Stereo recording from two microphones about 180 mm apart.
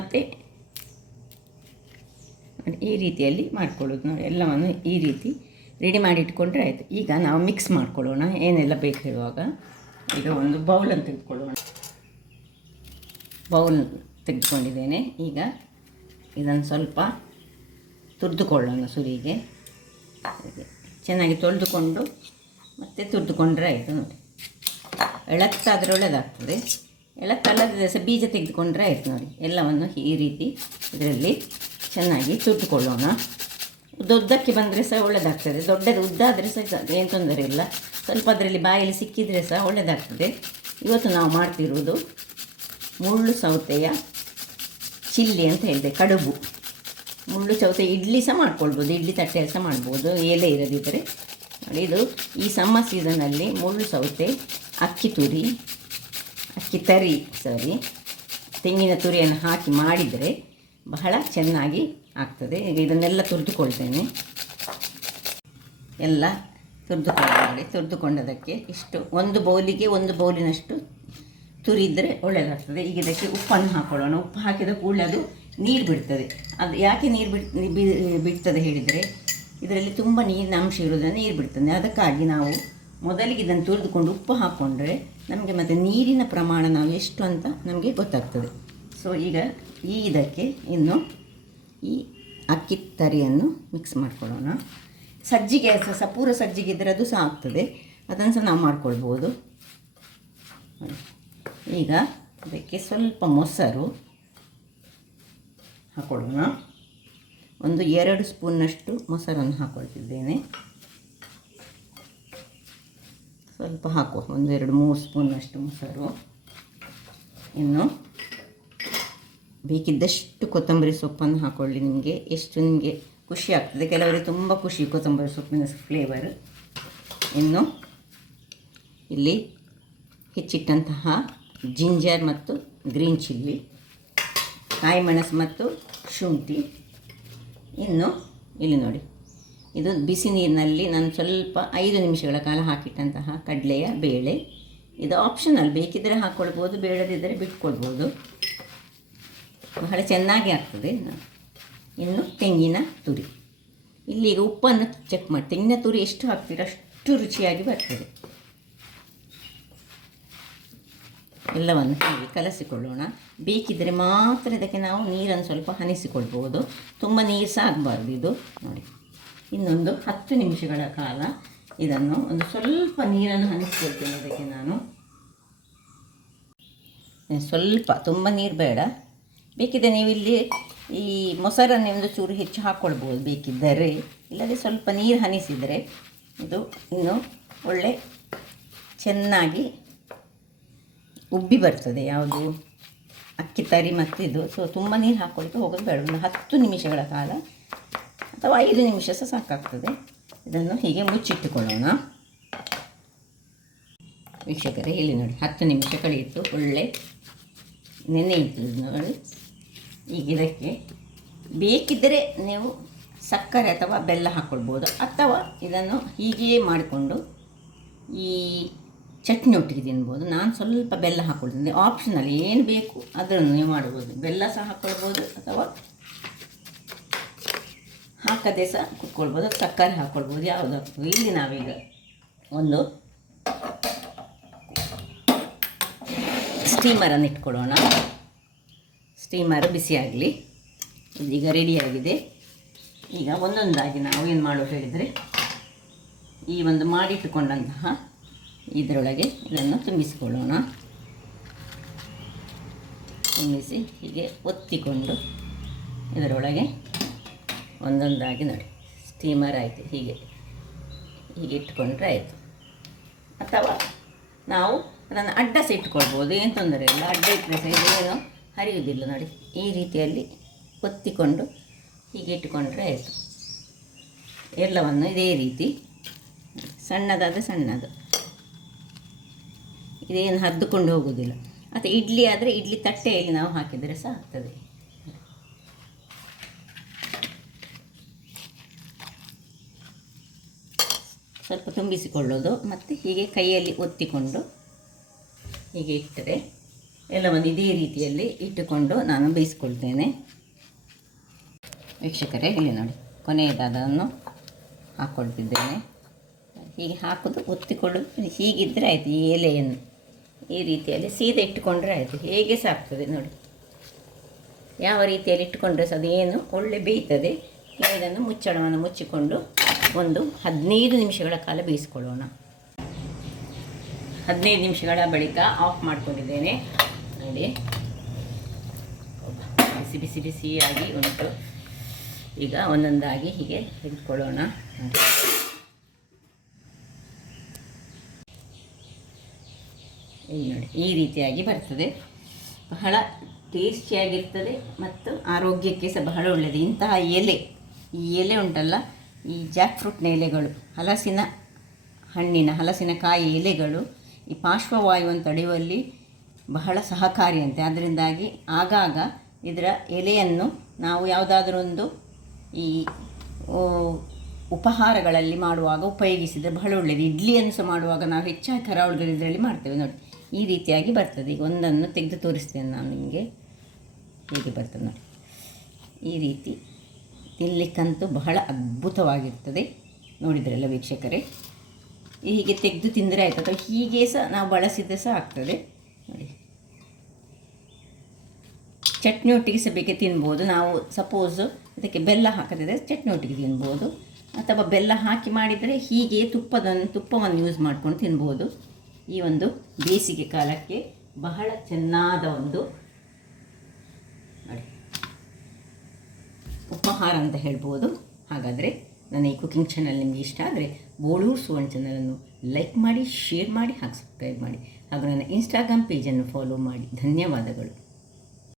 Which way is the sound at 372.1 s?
75° right (ahead or behind).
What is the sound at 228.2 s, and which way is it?
A woman's voice, 65° right (ahead or behind).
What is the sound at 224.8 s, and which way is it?
A woman's voice, 60° right (ahead or behind).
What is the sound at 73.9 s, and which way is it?
Speech, 65° right (ahead or behind).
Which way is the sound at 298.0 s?
55° right (ahead or behind).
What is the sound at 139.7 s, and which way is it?
A woman's voice, 65° right (ahead or behind).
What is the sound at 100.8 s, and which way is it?
Dog, 60° right (ahead or behind).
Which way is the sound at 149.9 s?
65° right (ahead or behind).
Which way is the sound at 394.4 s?
65° right (ahead or behind).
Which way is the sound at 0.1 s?
70° right (ahead or behind).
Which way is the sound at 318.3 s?
45° right (ahead or behind).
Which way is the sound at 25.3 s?
65° right (ahead or behind).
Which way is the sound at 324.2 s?
75° right (ahead or behind).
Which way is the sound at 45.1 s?
70° right (ahead or behind).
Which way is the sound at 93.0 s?
60° right (ahead or behind).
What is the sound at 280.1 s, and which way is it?
A woman's voice, 55° right (ahead or behind).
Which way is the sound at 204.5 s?
65° right (ahead or behind).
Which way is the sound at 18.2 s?
75° right (ahead or behind).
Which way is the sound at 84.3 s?
70° right (ahead or behind).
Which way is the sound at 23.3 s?
70° right (ahead or behind).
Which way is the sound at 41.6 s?
75° right (ahead or behind).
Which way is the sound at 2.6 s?
70° right (ahead or behind).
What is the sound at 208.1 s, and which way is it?
Speech, 65° right (ahead or behind).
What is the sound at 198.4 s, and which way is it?
Speech, 60° right (ahead or behind).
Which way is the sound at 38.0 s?
75° right (ahead or behind).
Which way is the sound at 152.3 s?
65° right (ahead or behind).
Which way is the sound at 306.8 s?
60° right (ahead or behind).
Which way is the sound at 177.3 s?
60° right (ahead or behind).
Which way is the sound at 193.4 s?
60° right (ahead or behind).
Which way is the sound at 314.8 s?
55° right (ahead or behind).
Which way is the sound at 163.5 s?
65° right (ahead or behind).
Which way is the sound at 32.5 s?
70° right (ahead or behind).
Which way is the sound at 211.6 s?
65° right (ahead or behind).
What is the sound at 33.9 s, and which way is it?
Speech, 70° right (ahead or behind).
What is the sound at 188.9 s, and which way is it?
Speech, 65° right (ahead or behind).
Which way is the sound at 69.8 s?
60° right (ahead or behind).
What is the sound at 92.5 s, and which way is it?
Speech, 60° right (ahead or behind).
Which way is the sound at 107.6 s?
65° right (ahead or behind).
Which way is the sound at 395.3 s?
70° right (ahead or behind).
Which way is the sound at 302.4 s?
55° right (ahead or behind).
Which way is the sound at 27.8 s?
70° right (ahead or behind).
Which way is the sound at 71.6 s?
60° right (ahead or behind).